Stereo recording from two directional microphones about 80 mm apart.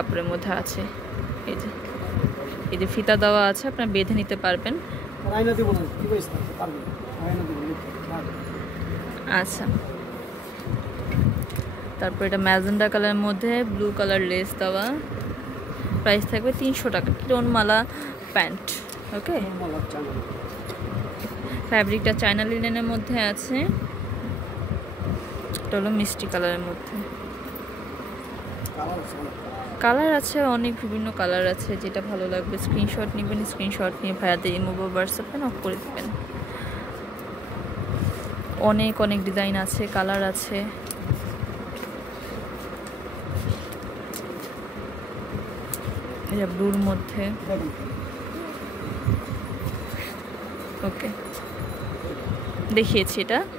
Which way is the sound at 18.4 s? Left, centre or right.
Left.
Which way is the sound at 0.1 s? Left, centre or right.
Centre.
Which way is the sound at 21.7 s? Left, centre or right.
Centre.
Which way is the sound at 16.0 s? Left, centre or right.
Centre.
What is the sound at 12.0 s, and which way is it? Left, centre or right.
Speech, left.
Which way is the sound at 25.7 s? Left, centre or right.
Left.